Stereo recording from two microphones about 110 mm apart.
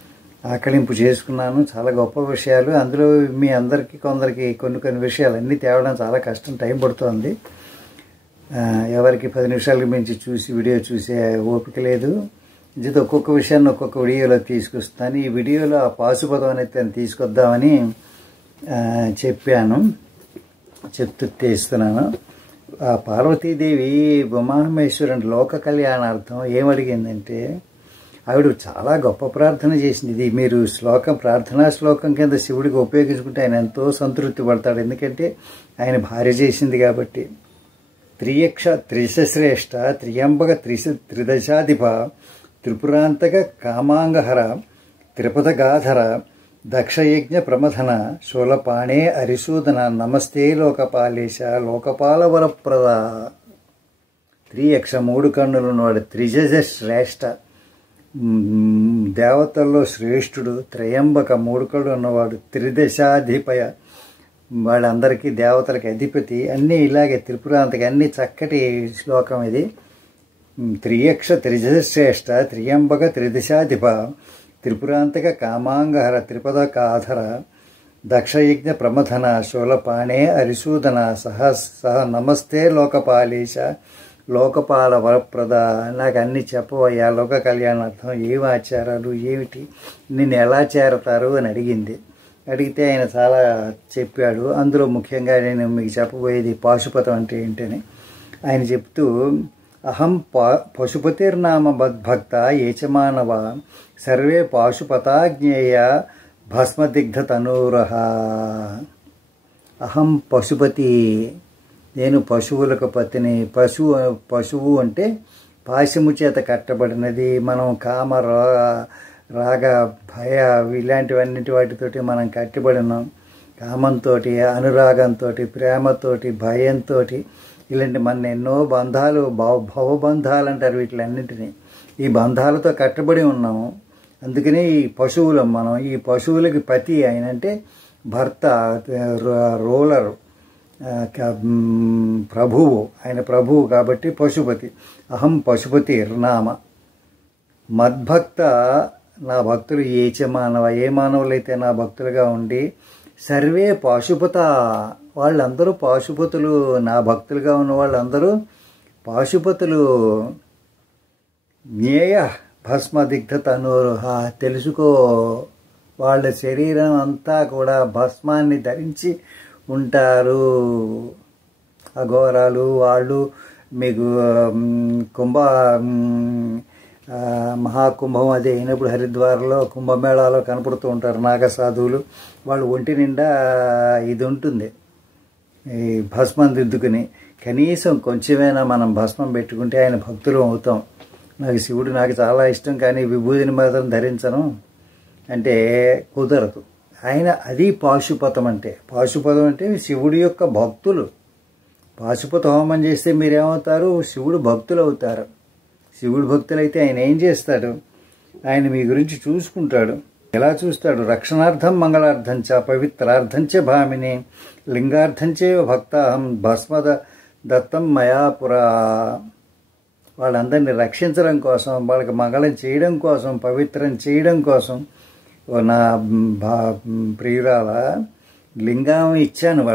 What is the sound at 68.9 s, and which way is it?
Speech, 20° right (ahead or behind).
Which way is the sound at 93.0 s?
5° right (ahead or behind).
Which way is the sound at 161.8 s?
15° right (ahead or behind).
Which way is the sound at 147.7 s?
20° right (ahead or behind).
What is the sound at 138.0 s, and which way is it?
Mantra, 25° right (ahead or behind).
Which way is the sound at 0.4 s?
20° right (ahead or behind).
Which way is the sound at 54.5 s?
20° right (ahead or behind).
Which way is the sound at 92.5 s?
20° right (ahead or behind).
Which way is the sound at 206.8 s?
15° right (ahead or behind).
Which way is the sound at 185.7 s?
15° right (ahead or behind).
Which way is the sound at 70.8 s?
20° right (ahead or behind).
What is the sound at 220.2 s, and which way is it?
Speech, 20° right (ahead or behind).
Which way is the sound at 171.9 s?
25° right (ahead or behind).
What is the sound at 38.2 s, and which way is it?
Speech, 20° right (ahead or behind).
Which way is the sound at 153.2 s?
20° right (ahead or behind).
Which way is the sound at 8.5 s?
15° right (ahead or behind).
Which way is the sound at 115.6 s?
20° right (ahead or behind).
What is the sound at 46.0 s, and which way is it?
Speech, 20° right (ahead or behind).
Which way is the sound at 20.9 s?
20° right (ahead or behind).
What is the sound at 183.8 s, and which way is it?
Speech, 20° right (ahead or behind).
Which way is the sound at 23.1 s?
20° right (ahead or behind).